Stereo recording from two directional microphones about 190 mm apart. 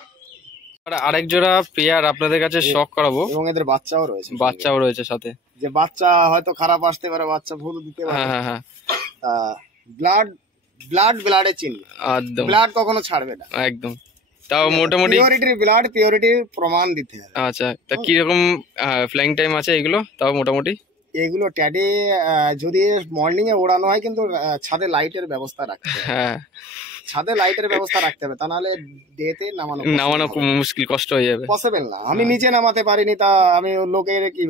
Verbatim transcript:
আরেক জোড়া পেয়ার আপনাদের কাছে শখ করাবো এবং এদের বাচ্চাও রয়েছে বাচ্চাও রয়েছে সাথে যে বাচ্চা হয়তো খারাপ আসতে পারে বাচ্চা ভুল দিতে পারে হ্যাঁ হ্যাঁ ব্লাড ব্লাড ব্লাডে চিনবে একদম ব্লাড কখনো ছাড়বে না একদম তাও মোটামুটি পিওরিটির ব্লাড পিওরিটির প্রমাণ দিতে হবে আচ্ছা তা কি রকম ফ্লাইং টাইম আছে এগুলো তাও মোটামুটি এগুলো ট্যাডে যদি মর্নিং এ ওড়ানো হয় কিন্তু ছাদে লাইটের ব্যবস্থা রাখতে হবে হ্যাঁ ছাদে লাইটের ব্যবস্থা রাখতে হবে তা নাহলে ডেতে নামানো নামানো খুব মুশকিল কষ্ট হয়ে যাবে পসিবল না আমি নিচে নামাতে পারিনি তা আমি লোকের কি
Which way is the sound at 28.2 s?
30° right (ahead or behind).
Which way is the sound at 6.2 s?
25° right (ahead or behind).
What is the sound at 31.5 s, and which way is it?
Speech, 40° right (ahead or behind).